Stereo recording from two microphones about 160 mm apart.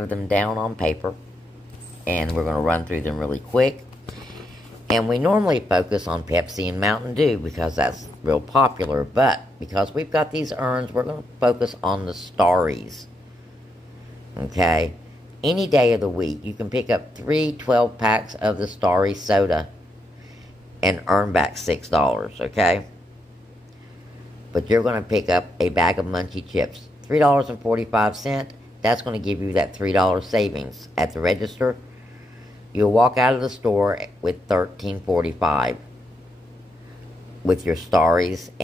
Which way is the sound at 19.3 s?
5° right (ahead or behind).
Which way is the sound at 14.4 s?
20° right (ahead or behind).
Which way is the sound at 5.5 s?
25° right (ahead or behind).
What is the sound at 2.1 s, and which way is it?
Speech, centre (ahead or behind).